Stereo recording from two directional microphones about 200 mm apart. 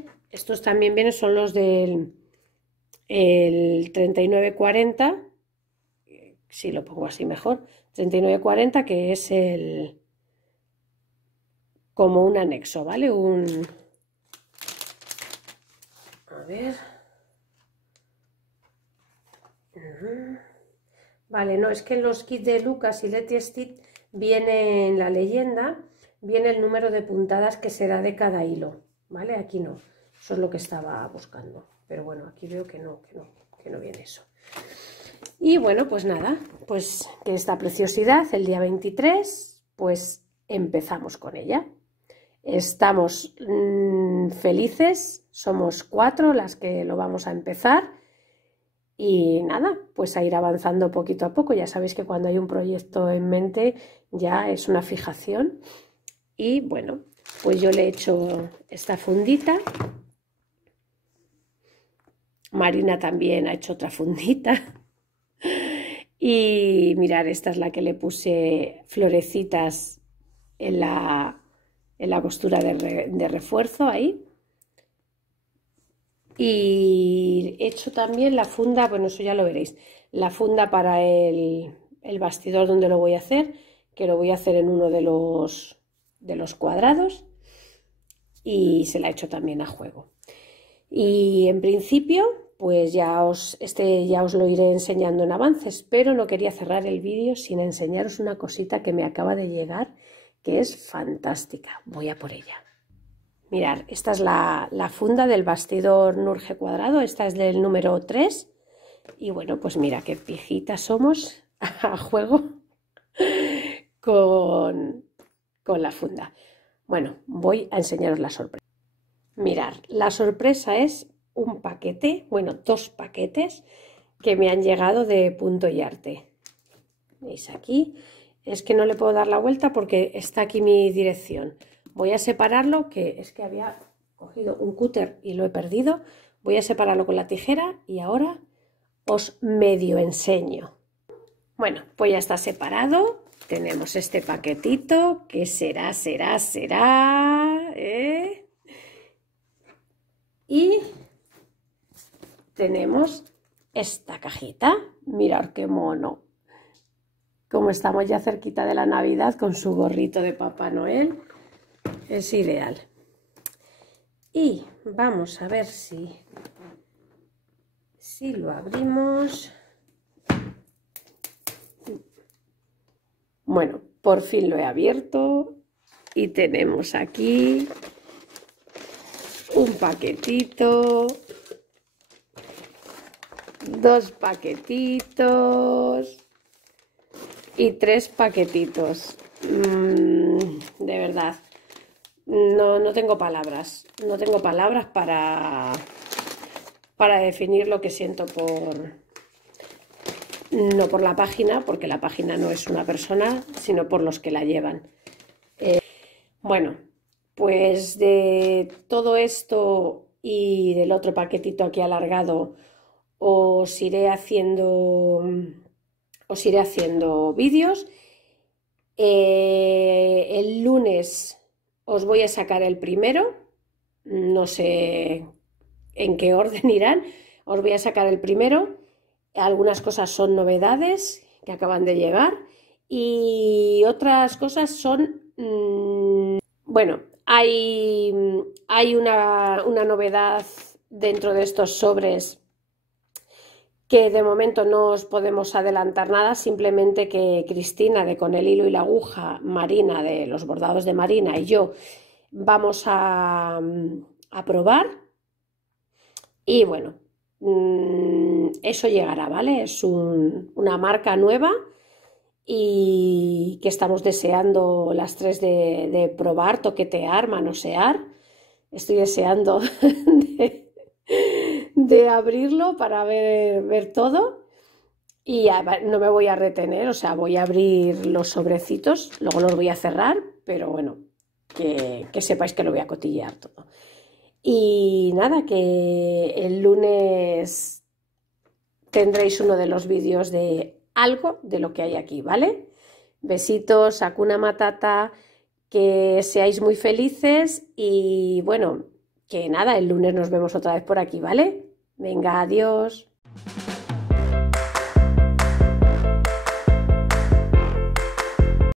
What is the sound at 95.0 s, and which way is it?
Speech, 25° right (ahead or behind).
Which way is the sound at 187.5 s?
45° right (ahead or behind).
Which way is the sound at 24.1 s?
65° right (ahead or behind).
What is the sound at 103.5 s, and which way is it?
Speech, 35° right (ahead or behind).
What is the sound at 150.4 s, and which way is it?
A woman's voice, 55° right (ahead or behind).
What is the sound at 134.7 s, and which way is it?
Speech, 45° right (ahead or behind).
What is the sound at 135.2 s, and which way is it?
Speech, 25° right (ahead or behind).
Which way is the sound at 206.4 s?
35° right (ahead or behind).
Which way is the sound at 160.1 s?
50° right (ahead or behind).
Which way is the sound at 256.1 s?
35° right (ahead or behind).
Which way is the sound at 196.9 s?
40° right (ahead or behind).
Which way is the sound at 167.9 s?
55° right (ahead or behind).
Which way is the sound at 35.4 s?
55° right (ahead or behind).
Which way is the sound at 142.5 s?
35° right (ahead or behind).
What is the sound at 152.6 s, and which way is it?
A woman's voice, 50° right (ahead or behind).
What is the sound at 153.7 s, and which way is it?
A woman's voice, 25° right (ahead or behind).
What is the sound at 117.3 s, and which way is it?
Speech, 20° right (ahead or behind).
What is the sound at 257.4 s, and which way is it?
Speech, 30° right (ahead or behind).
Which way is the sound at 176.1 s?
50° right (ahead or behind).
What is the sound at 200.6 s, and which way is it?
Speech, 40° right (ahead or behind).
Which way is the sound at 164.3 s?
65° right (ahead or behind).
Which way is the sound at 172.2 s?
35° right (ahead or behind).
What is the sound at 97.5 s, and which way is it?
Speech, 20° right (ahead or behind).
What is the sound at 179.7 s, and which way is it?
Speech, 45° right (ahead or behind).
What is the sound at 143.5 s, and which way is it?
Speech, 50° right (ahead or behind).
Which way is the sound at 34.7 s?
50° right (ahead or behind).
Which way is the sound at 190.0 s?
40° right (ahead or behind).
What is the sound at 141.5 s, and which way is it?
A woman's voice, 20° right (ahead or behind).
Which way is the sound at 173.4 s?
20° right (ahead or behind).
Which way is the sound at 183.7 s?
45° right (ahead or behind).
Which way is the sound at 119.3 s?
25° right (ahead or behind).